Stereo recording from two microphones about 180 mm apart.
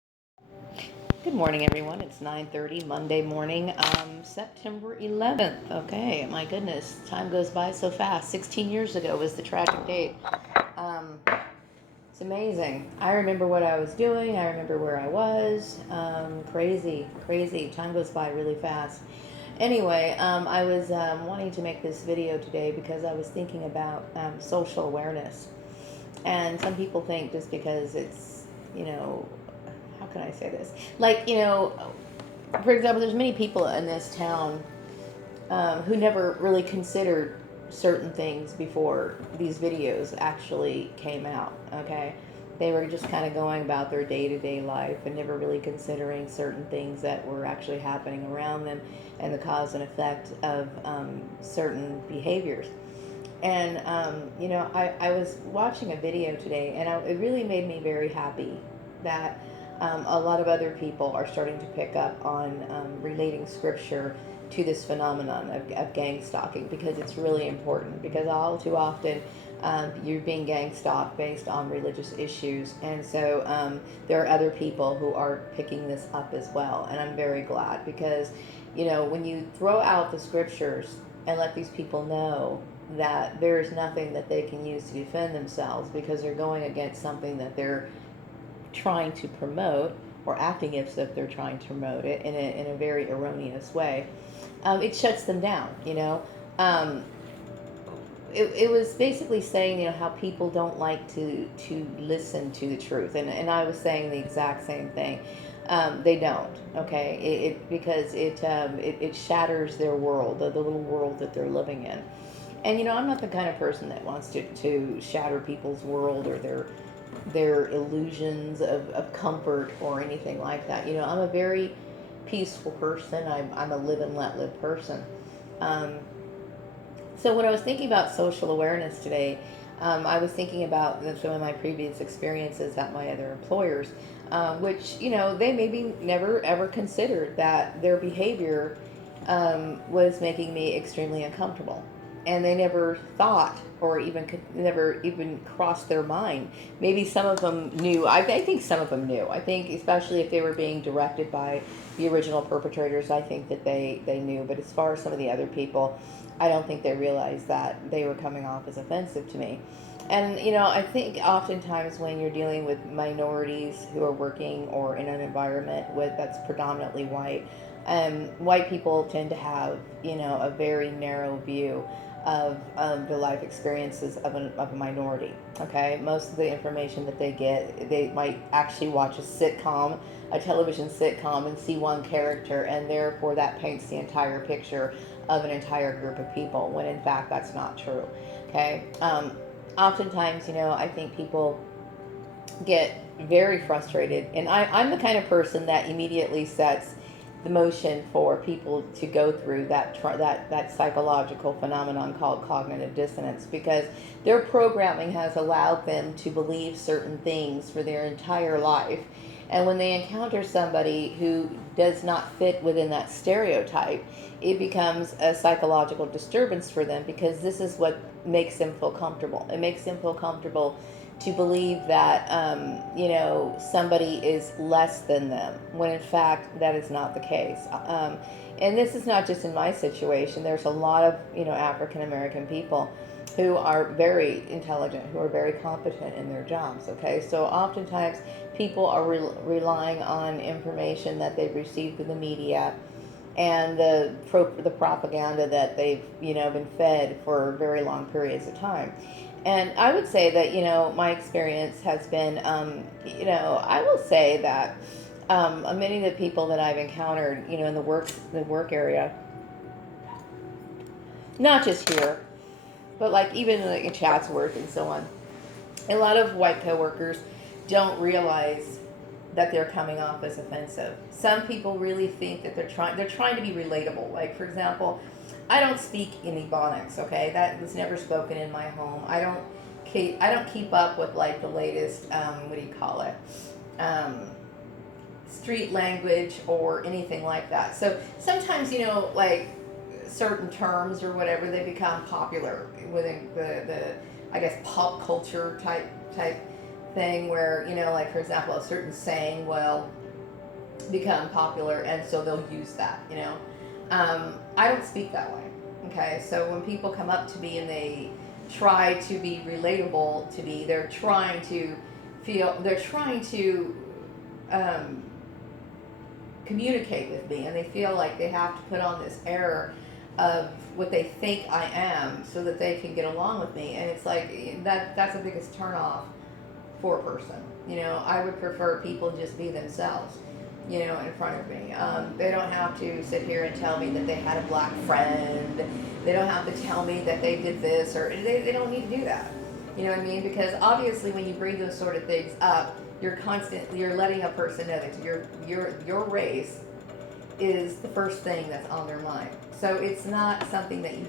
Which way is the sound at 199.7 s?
35° right (ahead or behind).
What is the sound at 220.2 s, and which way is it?
A woman's voice, 40° right (ahead or behind).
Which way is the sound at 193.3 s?
35° right (ahead or behind).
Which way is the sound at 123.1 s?
35° right (ahead or behind).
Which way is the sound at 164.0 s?
35° right (ahead or behind).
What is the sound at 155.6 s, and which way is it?
A woman's voice, 40° right (ahead or behind).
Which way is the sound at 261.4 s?
35° right (ahead or behind).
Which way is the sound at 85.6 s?
35° right (ahead or behind).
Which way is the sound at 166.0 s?
40° right (ahead or behind).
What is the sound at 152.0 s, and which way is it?
A woman's voice, 35° right (ahead or behind).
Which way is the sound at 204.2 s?
35° right (ahead or behind).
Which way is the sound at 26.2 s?
40° right (ahead or behind).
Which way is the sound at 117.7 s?
40° right (ahead or behind).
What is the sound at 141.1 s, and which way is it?
A woman's voice, 40° right (ahead or behind).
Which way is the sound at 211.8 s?
40° right (ahead or behind).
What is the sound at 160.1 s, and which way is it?
A woman's voice, 35° right (ahead or behind).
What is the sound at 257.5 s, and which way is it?
Speech, 40° right (ahead or behind).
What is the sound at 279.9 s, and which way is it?
Speech, 40° right (ahead or behind).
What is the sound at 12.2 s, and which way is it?
A woman's voice, 35° right (ahead or behind).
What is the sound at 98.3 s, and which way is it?
A woman's voice, 40° right (ahead or behind).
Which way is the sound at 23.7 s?
40° right (ahead or behind).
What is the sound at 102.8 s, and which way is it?
A woman's voice, 40° right (ahead or behind).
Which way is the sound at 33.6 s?
20° right (ahead or behind).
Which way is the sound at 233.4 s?
35° right (ahead or behind).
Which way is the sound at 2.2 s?
35° right (ahead or behind).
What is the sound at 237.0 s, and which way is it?
A woman's voice, 35° right (ahead or behind).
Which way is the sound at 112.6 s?
40° right (ahead or behind).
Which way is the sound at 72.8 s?
35° right (ahead or behind).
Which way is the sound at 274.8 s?
45° right (ahead or behind).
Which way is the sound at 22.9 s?
40° right (ahead or behind).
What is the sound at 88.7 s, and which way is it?
Speech, 40° right (ahead or behind).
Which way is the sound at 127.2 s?
35° right (ahead or behind).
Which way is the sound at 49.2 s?
40° right (ahead or behind).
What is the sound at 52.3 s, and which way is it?
Speech, 40° right (ahead or behind).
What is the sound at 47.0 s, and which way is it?
Speech, 40° right (ahead or behind).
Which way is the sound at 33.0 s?
30° right (ahead or behind).